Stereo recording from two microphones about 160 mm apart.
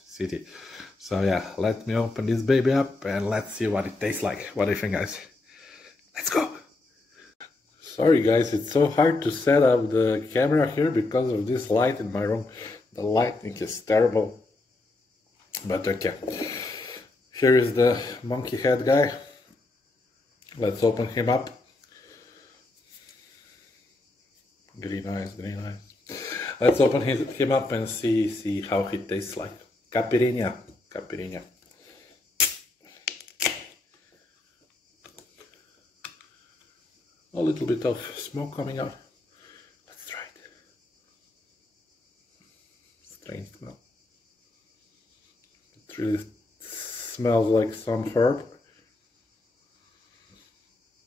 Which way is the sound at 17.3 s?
20° left (ahead or behind).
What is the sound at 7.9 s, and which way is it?
Speech, 20° left (ahead or behind).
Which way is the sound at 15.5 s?
20° left (ahead or behind).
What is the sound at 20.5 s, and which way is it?
Speech, 30° left (ahead or behind).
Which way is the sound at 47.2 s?
25° left (ahead or behind).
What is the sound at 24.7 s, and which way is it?
Speech, 20° left (ahead or behind).